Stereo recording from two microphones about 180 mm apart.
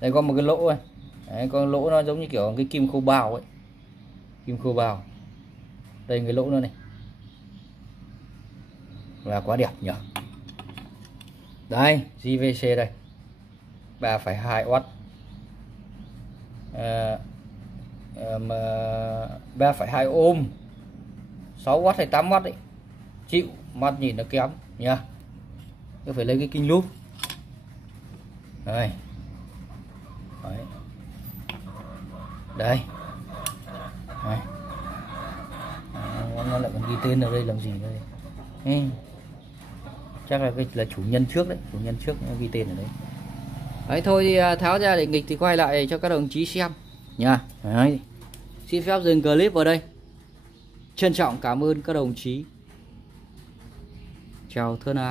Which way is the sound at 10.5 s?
15° left (ahead or behind).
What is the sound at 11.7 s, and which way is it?
Speech, 15° left (ahead or behind).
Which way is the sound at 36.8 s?
15° left (ahead or behind).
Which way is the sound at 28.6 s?
15° left (ahead or behind).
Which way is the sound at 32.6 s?
10° left (ahead or behind).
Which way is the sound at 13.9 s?
5° left (ahead or behind).